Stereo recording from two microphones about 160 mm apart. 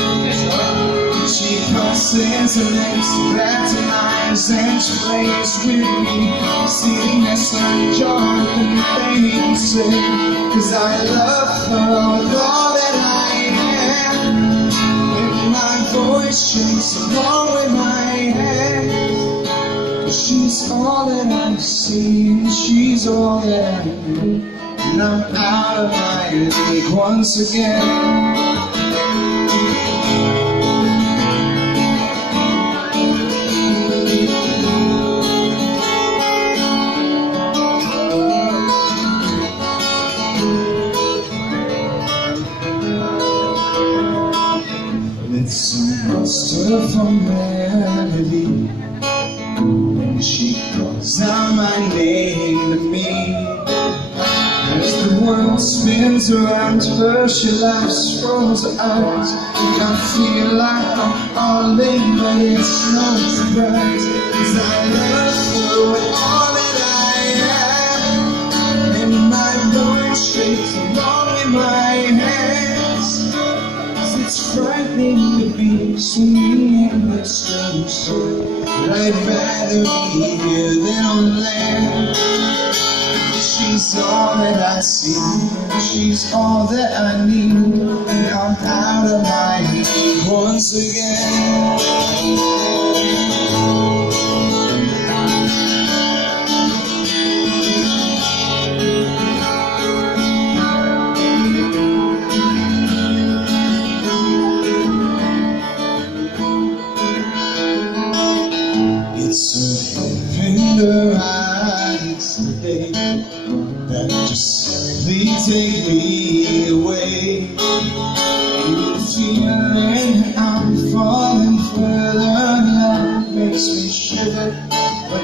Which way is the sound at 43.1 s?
30° right (ahead or behind).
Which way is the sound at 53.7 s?
35° right (ahead or behind).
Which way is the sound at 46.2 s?
35° right (ahead or behind).